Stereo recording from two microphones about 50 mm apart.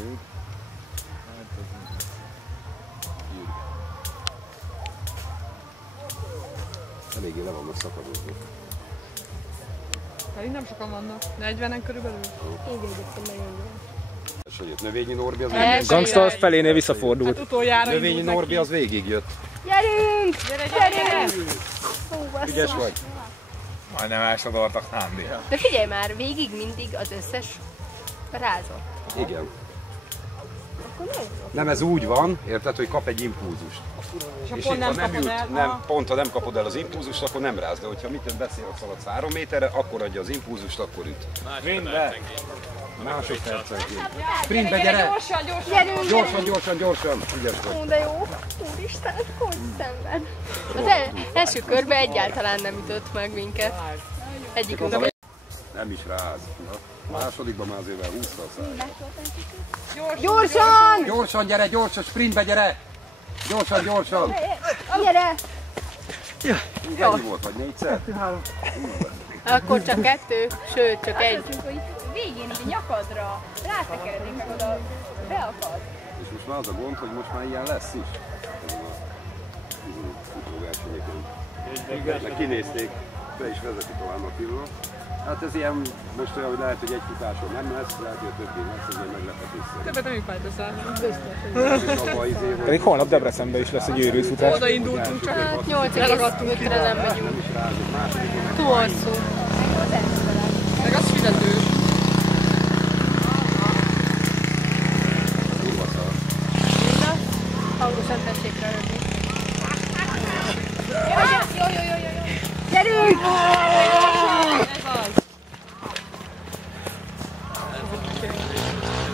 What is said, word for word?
That doesn't miss. Eléggé le vannak szakadózva. Pedig nem sokan vannak, negyvenen körülbelül. Igen, egyébként nagyon jó. Növényi Norbi az végig. Gangsta felénél visszafordult. Hát utoljára Növényi Norbi az végig jött. Gyerünk! Gyere, gyere! Ügyes vagy. Majdnem elsodortak Nándi. De figyelj már, végig mindig az összes rázott. Igen. Nem, ez úgy van, érted, hogy kap egy impulzust. És, és itt, nem, nem, jut, el, nem pont ha nem kapod el az impulzust, akkor nem ráz, de hogyha mit beszél, a szaladsz három méterre, akkor adja az impulzust, akkor üt. Sprintbe! Másodpercenként. Sprintbe, gyere! Gyorsan, gyorsan! Gyorsan, gyorsan, gyorsan! Ügyes vagy. Ó, de jó! Úristen, hogy szenved! Az el, első körben egyáltalán nem ütött meg minket. Egyikünk. Nem is ráz. A másodikban már azért húszta a száj. Gyorsan! Gyorsan, gyere, gyorsan, sprintbe, gyere! Gyorsan, gyorsan! Gyere! Ennyi volt, vagy négyszer? Akkor csak kettő, sőt, csak egy. Végén így a nyakadra rátekernék, meg oda beakad. És most már az a gond, hogy most már ilyen lesz is. Futóversenyeken. Kinézték, be is vezeti tovább a pillanat. Hát ez ilyen, most olyan, hogy lehet, hogy egy futáson nem lesz, lehet, hogy a többi lesz, ez egy meglepetésszerű. Többet nem fájt a szám. Pedig holnap Debrecenben is lesz egy őrült futás. Oda indultunk, csak hát nyolc egész ötre nem megyünk. Túl hosszú. Meg az fizetős. Hangosan tessék röhögni. Jó, jó, jó, jó, jó. Gyerünk! Ez az.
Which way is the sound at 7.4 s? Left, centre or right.
Right.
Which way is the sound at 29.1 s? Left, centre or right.
Right.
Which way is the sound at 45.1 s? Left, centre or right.
Centre.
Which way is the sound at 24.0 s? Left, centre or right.
Left.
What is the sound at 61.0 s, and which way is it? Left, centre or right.
Speech, right.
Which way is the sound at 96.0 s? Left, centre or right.
Left.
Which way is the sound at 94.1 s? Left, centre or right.
Left.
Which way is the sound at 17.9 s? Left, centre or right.
Right.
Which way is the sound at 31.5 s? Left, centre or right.
Right.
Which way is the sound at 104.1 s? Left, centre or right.
Left.